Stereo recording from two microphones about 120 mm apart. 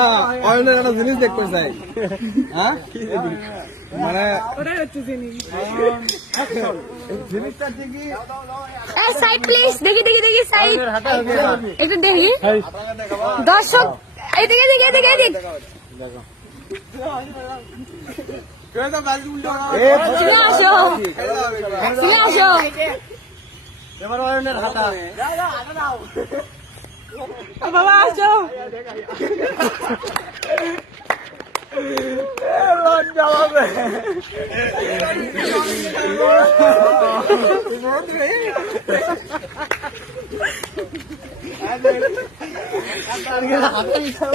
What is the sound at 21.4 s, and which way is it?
Speech, 30° right (ahead or behind).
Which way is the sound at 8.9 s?
25° right (ahead or behind).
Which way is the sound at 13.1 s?
20° right (ahead or behind).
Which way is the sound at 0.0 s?
35° right (ahead or behind).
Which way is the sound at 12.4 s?
45° right (ahead or behind).